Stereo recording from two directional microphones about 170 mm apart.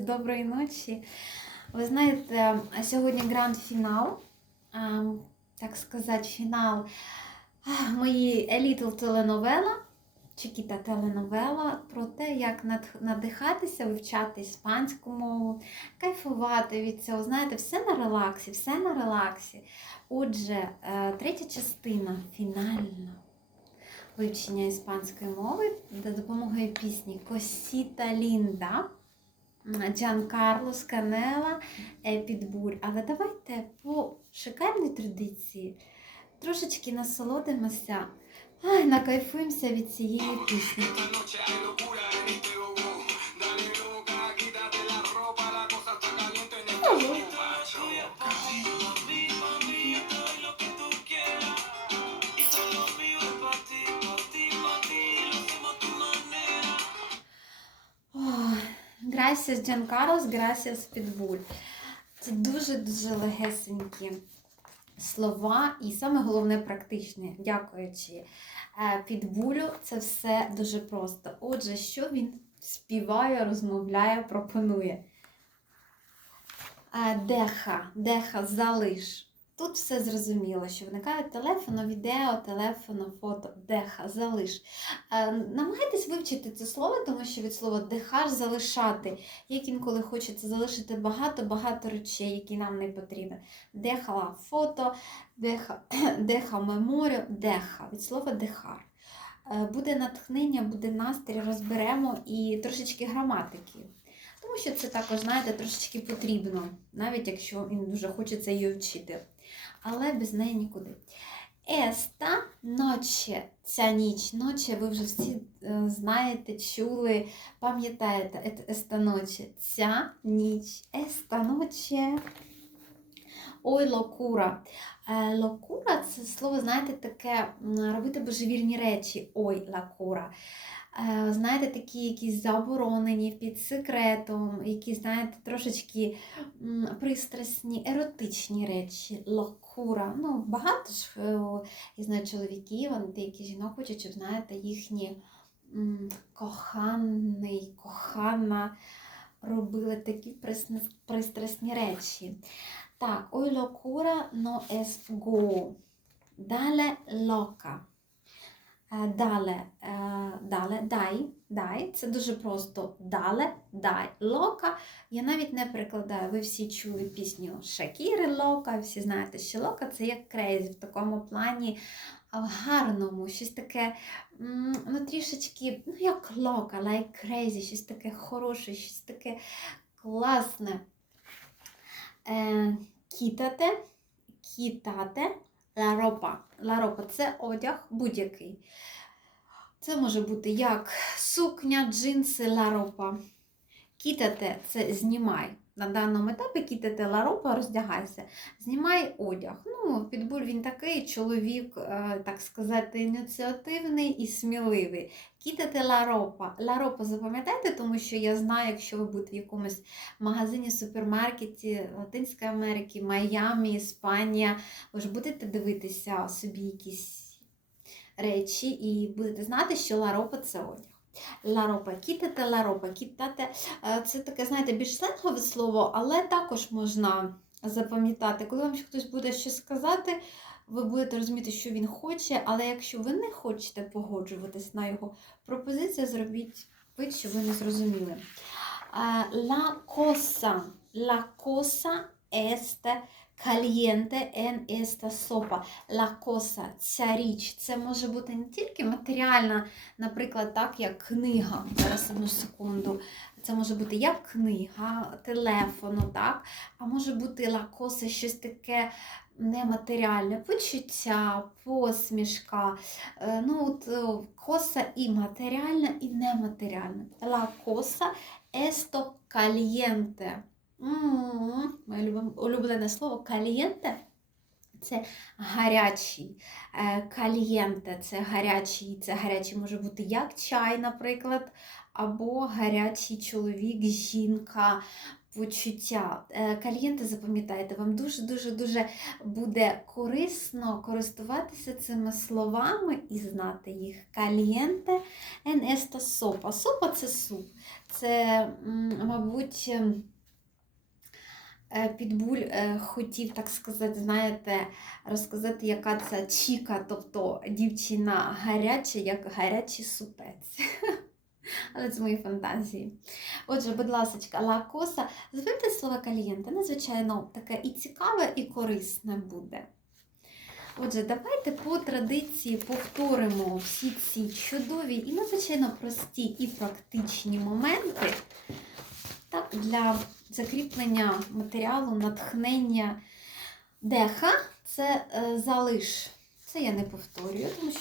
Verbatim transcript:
Доброї ночі. Ви знаєте, сьогодні гранд-фінал, так сказати, фінал моєї елітл теленовела, Чикіта теленовела, про те, як надихатися, вивчати іспанську мову, кайфувати від цього. Знаєте, все на релаксі, все на релаксі. Отже, третя частина, фінальна, вивчення іспанської мови за допомогою пісні «Cosita Linda» Джанкарло Канела Підбуль. Але давайте по шикарній традиції трошечки насолодимося, ай, накайфуємося від цієї пісні. Gracias, Джанкарлос, gracias, Підбуль. Це дуже-дуже легесенькі слова і саме головне практичне. Дякуючи Підбулю, це все дуже просто. Отже, що він співає, розмовляє, пропонує? Деха, деха, залиш. Тут все зрозуміло, що виникає телефоно, відео, телефоно, фото, деха, залиш. Намагайтесь вивчити це слово, тому що від слова дехар залишати, як інколи хочеться залишити багато-багато речей, які нам не потрібні. Деха фото, деха, деха меморіо, деха, від слова дехар. Буде натхнення, буде настрій, розберемо і трошечки граматики. Тому що це також, знаєте, трошечки потрібно, навіть якщо їм дуже хочеться її вчити. Але без неї нікуди. Еста, ночі, ця ніч, ночі, ви вже всі знаєте, чули, пам'ятаєте, еста ночі, ця ніч, еста ночі. Ой, локура. Локура – це слово, знаєте, таке, робити божевільні речі. Ой, локура. Знаєте, такі якісь заборонені, під секретом, які, знаєте, трошечки пристрасні, еротичні речі. Локура. Ну, багато ж, я знаю, чоловіків, деякі жінок хочуть, щоб, знаєте, їхні коханий, кохана робили такі пристрасні речі. Так, ой, локура, но es go. Дале лока. Дале, дале, дай, дай, це дуже просто, дале, дай, лока. Я навіть не перекладаю, ви всі чули пісню Шакіри лока, всі знаєте, що лока це як крейзі, в такому плані, в гарному, щось таке, ну трішечки, ну як лока, like crazy, щось таке хороше, щось таке класне. Кітате, Quítate la ropa. La ropa – це одяг будь-який. Це може бути як сукня, джинси, la ropa. Quítate – це знімай. На даному етапі quítate la ropa, роздягайся. Знімай одяг. Ну, Pitbull він такий чоловік, так сказати, ініціативний і сміливий. Quítate la ropa. La ropa запам'ятайте, тому що я знаю, якщо ви будете в якомусь магазині, супермаркеті Латинської Америки, Майамі, Іспанія, ви ж будете дивитися собі якісь речі і будете знати, що la ropa – це одяг. La ropa, quítate la ropa, quítate. Це таке, знаєте, більш сленгове слово, але також можна запам'ятати. Коли вам хтось буде щось сказати, ви будете розуміти, що він хоче, але якщо ви не хочете погоджуватись на його пропозицію, зробіть вид, що ви не зрозуміли. La cosa, la cosa este caliente en esta sopa. La cosa, ця річ. Це може бути не тільки матеріальна, наприклад, так, як книга. Зараз, одну секунду. Це може бути як книга, телефон, так? А може бути la cosa, щось таке нематеріальне. Почуття, посмішка. Ну, от, cosa і матеріальна, і нематеріальна. La cosa esto caliente. Mm-hmm. Моє улюблене слово калієнте – це гарячий. Калієнте – це гарячий. Це гарячий може бути як чай, наприклад, або гарячий чоловік, жінка, почуття. Калієнте, запам'ятайте, вам дуже-дуже-дуже буде корисно користуватися цими словами і знати їх. Калієнте en esta sopa. Сопа – це суп. Це, мабуть, Pitbull хотів, так сказати, знаєте, розказати, яка це чіка, тобто дівчина гаряча, як гарячий супець. Але це мої фантазії. Отже, будь ласка, la cosa. Запам'ятайте слово калієнте. Надзвичайно таке і цікаве, і корисне буде. Отже, давайте по традиції повторимо всі ці чудові і надзвичайно прості і практичні моменти, так, для закріплення матеріалу, натхнення. Деха – це залиш. Це я не повторюю, тому що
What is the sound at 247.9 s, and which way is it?
A woman's voice, 25° left (ahead or behind).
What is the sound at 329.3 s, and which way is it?
Speech, 20° left (ahead or behind).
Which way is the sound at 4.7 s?
25° left (ahead or behind).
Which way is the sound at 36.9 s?
20° left (ahead or behind).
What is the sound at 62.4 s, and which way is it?
A woman's voice, 30° left (ahead or behind).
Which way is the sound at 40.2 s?
35° right (ahead or behind).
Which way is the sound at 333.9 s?
25° left (ahead or behind).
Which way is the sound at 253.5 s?
25° left (ahead or behind).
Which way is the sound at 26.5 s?
25° left (ahead or behind).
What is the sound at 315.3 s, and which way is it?
A woman's voice, 25° left (ahead or behind).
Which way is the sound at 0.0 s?
20° left (ahead or behind).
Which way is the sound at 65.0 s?
25° left (ahead or behind).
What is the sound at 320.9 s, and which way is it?
Speech, 20° left (ahead or behind).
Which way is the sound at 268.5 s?
25° left (ahead or behind).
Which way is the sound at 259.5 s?
25° left (ahead or behind).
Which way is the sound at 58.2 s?
25° left (ahead or behind).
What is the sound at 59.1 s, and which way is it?
A woman's voice, 20° left (ahead or behind).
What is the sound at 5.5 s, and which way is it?
Speech, 25° left (ahead or behind).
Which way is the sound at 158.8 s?
20° left (ahead or behind).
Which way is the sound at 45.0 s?
35° right (ahead or behind).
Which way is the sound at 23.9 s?
25° left (ahead or behind).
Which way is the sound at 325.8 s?
20° left (ahead or behind).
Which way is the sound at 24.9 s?
20° left (ahead or behind).